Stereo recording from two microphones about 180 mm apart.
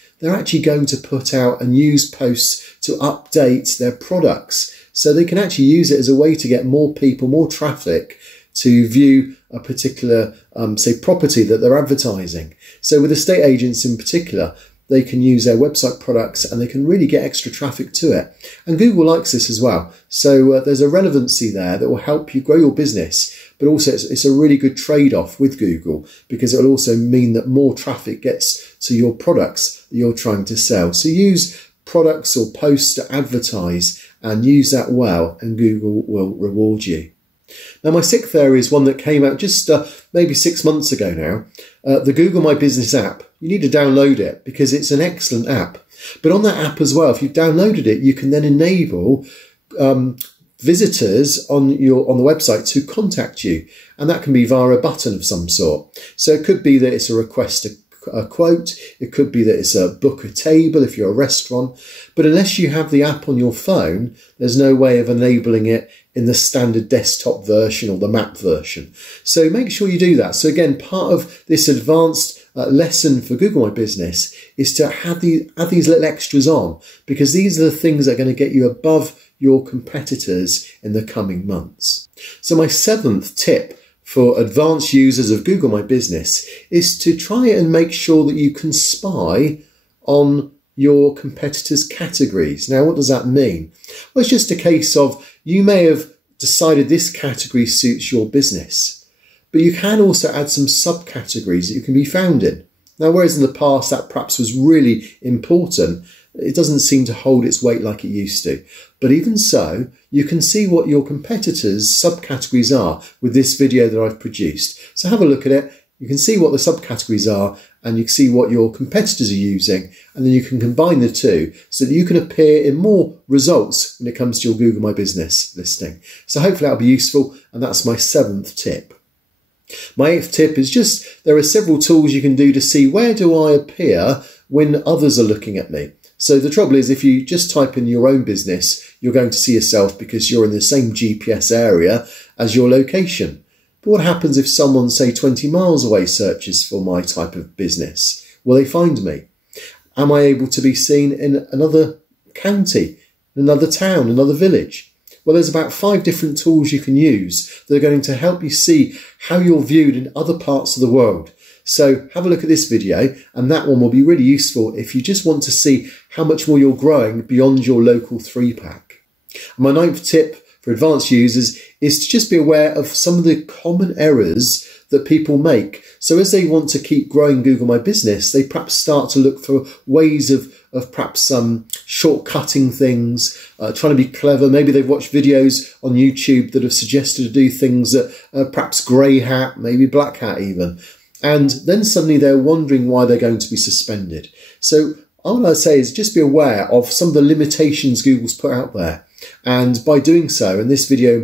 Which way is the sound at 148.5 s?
5° left (ahead or behind).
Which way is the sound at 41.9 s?
5° left (ahead or behind).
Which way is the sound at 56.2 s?
Centre (ahead or behind).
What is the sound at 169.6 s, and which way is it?
Speech, 5° left (ahead or behind).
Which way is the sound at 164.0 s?
Centre (ahead or behind).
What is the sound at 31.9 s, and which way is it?
Speech, 10° right (ahead or behind).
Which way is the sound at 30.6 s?
Centre (ahead or behind).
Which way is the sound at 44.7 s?
Centre (ahead or behind).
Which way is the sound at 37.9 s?
Centre (ahead or behind).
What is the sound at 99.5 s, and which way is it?
Speech, centre (ahead or behind).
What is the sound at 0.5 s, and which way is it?
Speech, centre (ahead or behind).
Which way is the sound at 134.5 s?
Centre (ahead or behind).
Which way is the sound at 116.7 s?
5° right (ahead or behind).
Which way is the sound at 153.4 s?
Centre (ahead or behind).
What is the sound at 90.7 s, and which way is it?
Speech, centre (ahead or behind).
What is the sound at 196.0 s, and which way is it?
Speech, 5° left (ahead or behind).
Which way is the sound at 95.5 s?
Centre (ahead or behind).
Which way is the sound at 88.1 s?
20° right (ahead or behind).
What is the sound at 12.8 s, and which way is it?
Speech, centre (ahead or behind).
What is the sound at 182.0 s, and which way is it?
Speech, centre (ahead or behind).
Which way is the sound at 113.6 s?
Centre (ahead or behind).